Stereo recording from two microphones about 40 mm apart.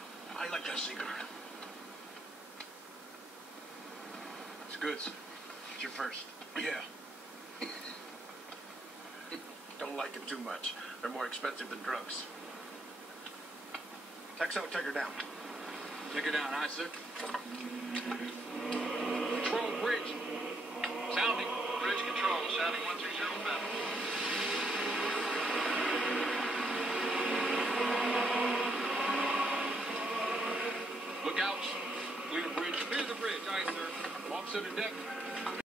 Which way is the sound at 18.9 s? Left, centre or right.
Centre.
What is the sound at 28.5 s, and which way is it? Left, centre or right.
Chant, centre.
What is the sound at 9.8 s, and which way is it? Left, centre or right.
A man's voice, centre.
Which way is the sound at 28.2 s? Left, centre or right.
Centre.